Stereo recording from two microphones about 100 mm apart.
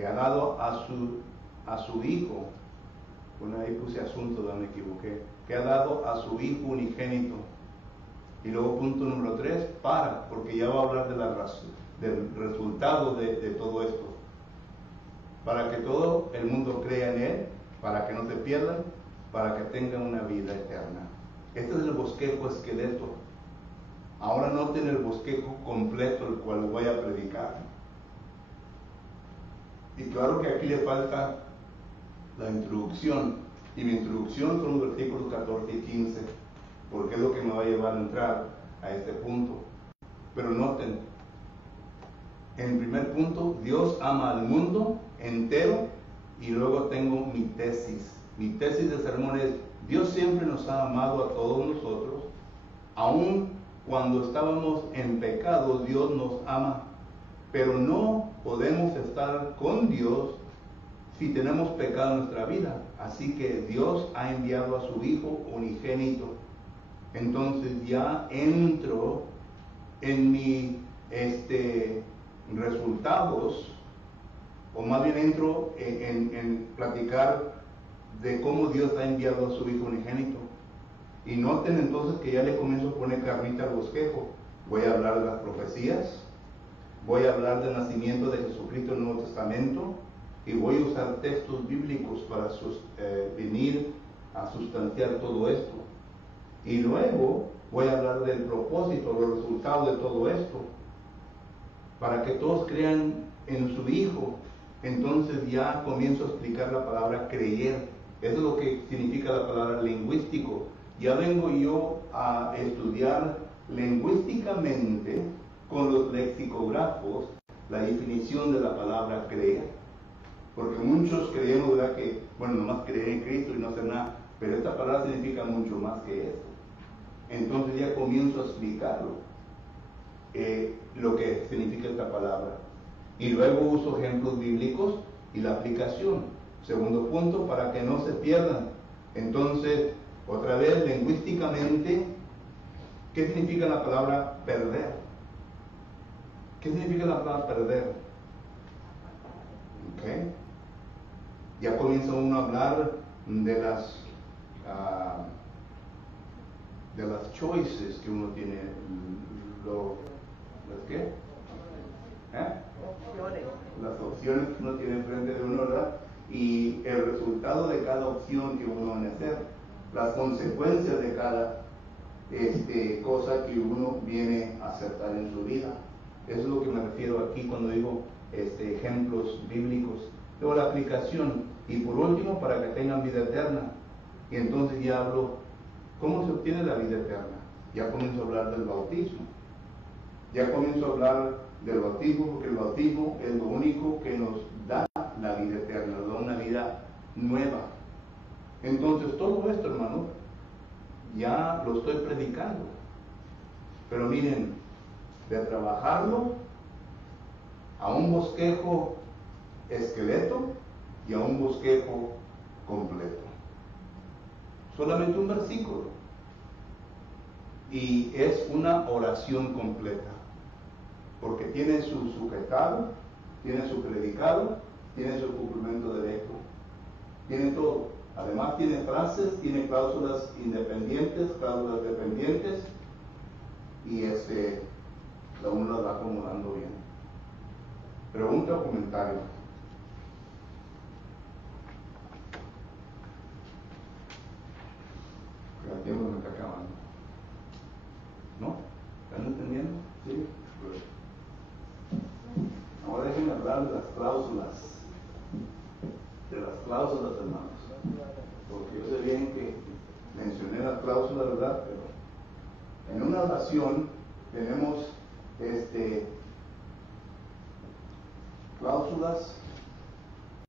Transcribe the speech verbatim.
ha dado a su, a su Hijo, bueno, ahí puse asunto, donde me equivoqué, que ha dado a su Hijo unigénito. Y luego punto número tres, para, porque ya va a hablar de la razón, del resultado de, de todo esto. Para que todo el mundo crea en Él, para que no se pierdan, para que tengan una vida eterna. Este es el bosquejo esqueleto. Ahora noten el bosquejo completo, el cual voy a predicar. Y claro que aquí le falta la introducción. Y mi introducción son los versículos catorce y quince, porque es lo que me va a llevar a entrar a este punto. Pero noten, en el primer punto, Dios ama al mundo entero, y luego tengo mi tesis. Mi tesis de sermón es: Dios siempre nos ha amado a todos nosotros, aun cuando estábamos en pecado, Dios nos ama, pero no podemos estar con Dios si tenemos pecado en nuestra vida. Así que Dios ha enviado a su Hijo unigénito. Entonces ya entro en mis este, resultados, o más bien entro en, en, en platicar de cómo Dios ha enviado a su Hijo unigénito. Y noten entonces que ya le comienzo a poner carnita al bosquejo. Voy a hablar de las profecías, voy a hablar del nacimiento de Jesucristo en el Nuevo Testamento, y voy a usar textos bíblicos para sus, eh, venir a sustanciar todo esto. Y luego voy a hablar del propósito, los resultados de todo esto, para que todos crean en su Hijo. Entonces ya comienzo a explicar la palabra creer. Eso es lo que significa la palabra lingüístico. Ya vengo yo a estudiar lingüísticamente con los lexicógrafos la definición de la palabra creer. Porque muchos creemos, ¿verdad?, que, bueno, nomás creer en Cristo y no hacer nada. Pero esta palabra significa mucho más que eso. Entonces ya comienzo a explicarlo, eh, lo que significa esta palabra. Y luego uso ejemplos bíblicos y la aplicación. Segundo punto, para que no se pierdan. Entonces, otra vez, lingüísticamente, ¿qué significa la palabra perder? ¿Qué significa la palabra perder? Okay. Ya comienza uno a hablar de las uh, de las choices que uno tiene, lo, ¿las qué? ¿Eh? Las opciones que uno tiene enfrente de uno, ¿verdad? Y el resultado de cada opción que uno va a hacer, las consecuencias de cada este, cosa que uno viene a aceptar en su vida. Eso es lo que me refiero aquí cuando digo este, ejemplos bíblicos. Luego la aplicación, y por último, para que tengan vida eterna. Y entonces ya hablo, ¿cómo se obtiene la vida eterna? Ya comienzo a hablar del bautismo. Ya comienzo a hablar del bautismo, porque el bautismo es lo único que nos da la vida eterna, nos da una vida nueva. Entonces todo esto, hermano, ya lo estoy predicando. Pero miren, de trabajarlo a un bosquejo esqueleto y a un bosquejo completo. Solamente un versículo. Y es una oración completa. Porque tiene su sujetado, tiene su predicado, tiene su cumplimiento directo. Tiene todo. Además tiene frases, tiene cláusulas independientes, cláusulas dependientes. Y este, la uno la va acomodando bien. Pregunta o comentario. El tiempo me está acabando. ¿No? ¿Están entendiendo? Sí. Ahora déjenme hablar de las cláusulas. De las cláusulas, hermanos. Porque yo sé bien que mencioné las cláusulas, ¿verdad? Pero en una oración tenemos este, cláusulas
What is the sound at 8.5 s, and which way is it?
A man's voice, 5° right (ahead or behind).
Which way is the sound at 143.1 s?
Centre (ahead or behind).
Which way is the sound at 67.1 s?
Centre (ahead or behind).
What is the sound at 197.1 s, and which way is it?
A man's voice, 20° right (ahead or behind).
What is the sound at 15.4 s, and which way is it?
A man's voice, 5° right (ahead or behind).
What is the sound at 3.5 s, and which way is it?
A man's voice, 5° right (ahead or behind).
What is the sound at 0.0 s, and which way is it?
A man's voice, 5° right (ahead or behind).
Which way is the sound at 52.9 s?
5° right (ahead or behind).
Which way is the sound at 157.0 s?
5° right (ahead or behind).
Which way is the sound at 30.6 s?
15° right (ahead or behind).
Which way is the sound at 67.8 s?
5° right (ahead or behind).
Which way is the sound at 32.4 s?
10° right (ahead or behind).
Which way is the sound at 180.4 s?
Centre (ahead or behind).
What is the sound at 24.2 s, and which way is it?
A man's voice, 5° right (ahead or behind).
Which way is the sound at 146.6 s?
Centre (ahead or behind).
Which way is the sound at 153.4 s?
Centre (ahead or behind).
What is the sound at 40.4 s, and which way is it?
A man's voice, 10° right (ahead or behind).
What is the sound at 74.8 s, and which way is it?
A man's voice, centre (ahead or behind).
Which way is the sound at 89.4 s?
10° right (ahead or behind).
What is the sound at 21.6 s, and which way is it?
A man's voice, centre (ahead or behind).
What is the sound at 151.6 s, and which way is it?
A man's voice, centre (ahead or behind).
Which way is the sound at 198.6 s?
15° right (ahead or behind).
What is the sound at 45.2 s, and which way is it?
Speech, centre (ahead or behind).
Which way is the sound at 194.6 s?
20° right (ahead or behind).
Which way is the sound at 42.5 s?
5° right (ahead or behind).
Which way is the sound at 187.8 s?
5° right (ahead or behind).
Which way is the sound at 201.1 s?
5° right (ahead or behind).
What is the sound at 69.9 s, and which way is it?
A man's voice, 5° right (ahead or behind).